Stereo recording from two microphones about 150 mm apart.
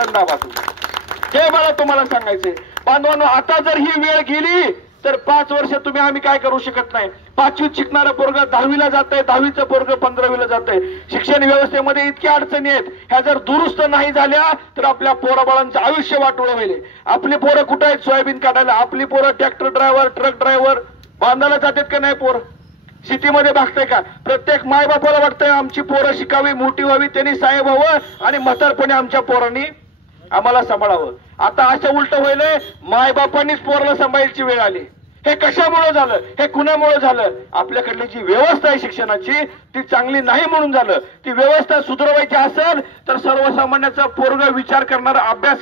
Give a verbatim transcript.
हे मला तुम्हाला सांगायचंय बांधवांनो, आता जर ही वेळ गेली तर पाच वर्ष तुम्ही आम्ही काय करू शकत नाही. पाचवीत शिकणारं पोरग दहावीला जात आहे, दहावीचं पोरग पंधरावीला जात आहे. शिक्षण व्यवस्थेमध्ये इतक्या अडचणी आहेत, ह्या जर दुरुस्त नाही झाल्या तर आपल्या पोराबाळांचं आयुष्य वाटोळं होईल. आपली पोरं कुठं आहेत सोयाबीन काढायला, आपली पोरं ट्रॅक्टर ड्रायव्हर ट्रक ड्रायव्हर बांधायला जातात का नाही. पोर शेतीमध्ये भागतंय का. प्रत्येक मायबापाला वाटतंय आमची पोरं शिकावी, मोठी व्हावी, त्यांनी साहेब व्हावं आणि म्हातारपणे आमच्या पोरांनी आम्हाला सांभाळावं. आता असं उलट व्हायलंय, मायबापांनीच पोराला सांभाळायची वेळ आली. हे कशामुळे झालं, हे कुणामुळे झालं. आपल्याकडली जी व्यवस्था आहे शिक्षणाची ती चांगली नाही म्हणून झालं. ती व्यवस्था सुधारवायची असेल तर सर्वसामान्याचा पोरगा विचार करणारा, अभ्यास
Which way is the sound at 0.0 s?
50° left (ahead or behind).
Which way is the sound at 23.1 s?
55° left (ahead or behind).